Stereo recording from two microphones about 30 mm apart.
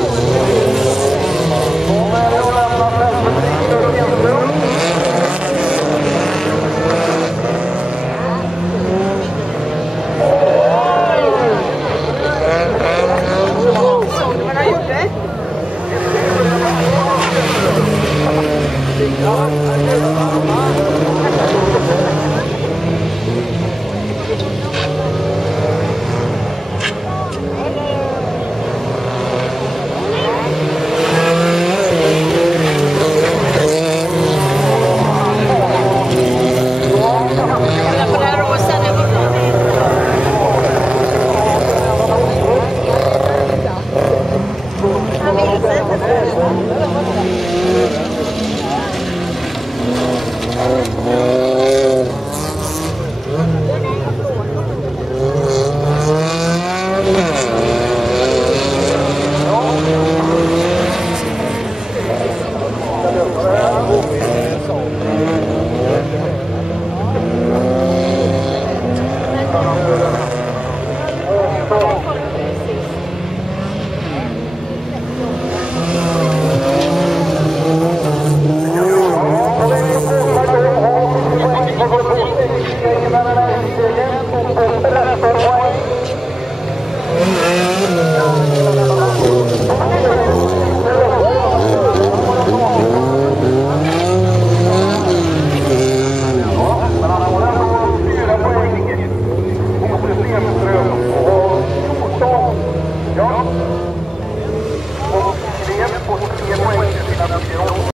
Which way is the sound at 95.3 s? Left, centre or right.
Centre.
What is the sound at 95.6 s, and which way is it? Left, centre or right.
Vehicle, left.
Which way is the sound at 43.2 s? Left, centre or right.
Centre.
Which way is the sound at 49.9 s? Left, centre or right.
Centre.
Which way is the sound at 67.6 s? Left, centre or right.
Centre.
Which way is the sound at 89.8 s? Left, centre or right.
Centre.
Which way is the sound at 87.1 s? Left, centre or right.
Centre.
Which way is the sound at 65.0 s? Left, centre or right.
Centre.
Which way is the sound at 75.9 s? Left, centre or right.
Right.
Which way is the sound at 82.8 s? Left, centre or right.
Centre.